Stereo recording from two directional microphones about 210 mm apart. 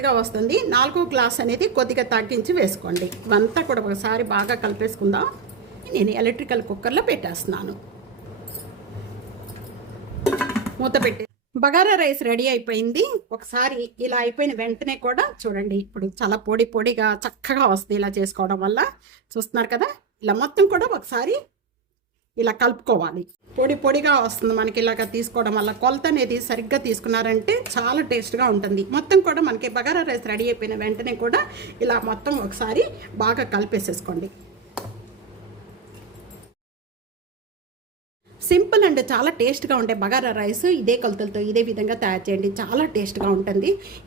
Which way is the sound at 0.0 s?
50° right (ahead or behind).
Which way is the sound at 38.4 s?
50° right (ahead or behind).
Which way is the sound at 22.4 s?
55° right (ahead or behind).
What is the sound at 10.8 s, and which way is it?
A woman's voice, 50° right (ahead or behind).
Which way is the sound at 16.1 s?
55° right (ahead or behind).